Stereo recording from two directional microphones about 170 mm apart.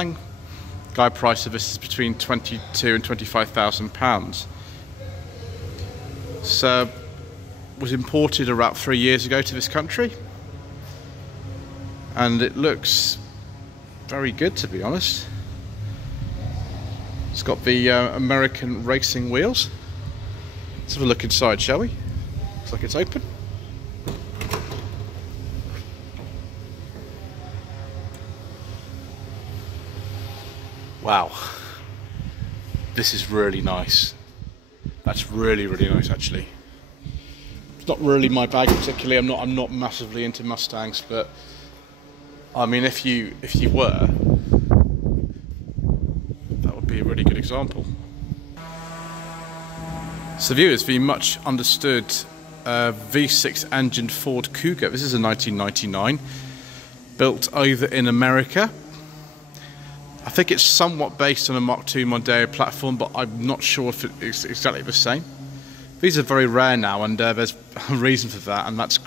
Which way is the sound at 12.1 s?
10° right (ahead or behind).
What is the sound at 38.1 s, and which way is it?
Speech, 45° right (ahead or behind).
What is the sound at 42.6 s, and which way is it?
Speech, 15° right (ahead or behind).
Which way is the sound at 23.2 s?
20° right (ahead or behind).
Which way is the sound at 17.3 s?
20° right (ahead or behind).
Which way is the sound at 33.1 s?
20° right (ahead or behind).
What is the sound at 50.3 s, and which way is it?
A man's voice, 5° right (ahead or behind).